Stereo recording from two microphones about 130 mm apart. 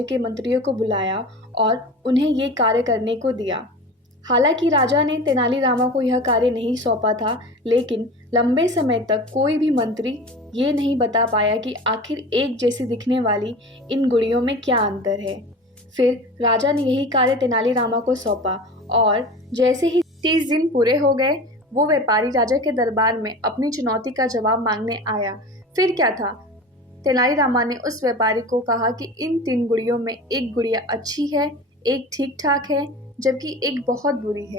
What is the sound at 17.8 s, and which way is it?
Speech, 40° right (ahead or behind).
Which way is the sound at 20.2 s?
35° right (ahead or behind).